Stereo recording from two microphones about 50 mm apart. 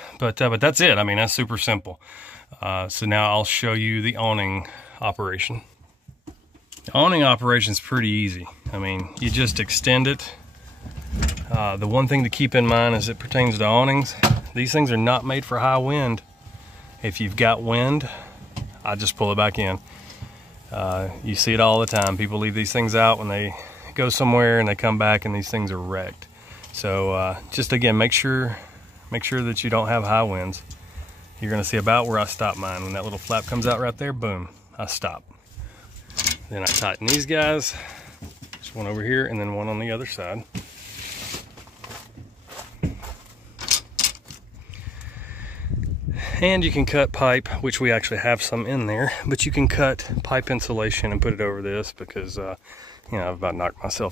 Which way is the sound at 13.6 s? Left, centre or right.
Right.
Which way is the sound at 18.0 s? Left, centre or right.
Right.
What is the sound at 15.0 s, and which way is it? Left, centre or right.
Speech, right.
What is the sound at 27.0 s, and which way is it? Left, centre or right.
Speech, right.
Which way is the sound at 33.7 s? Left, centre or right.
Right.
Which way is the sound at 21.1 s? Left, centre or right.
Right.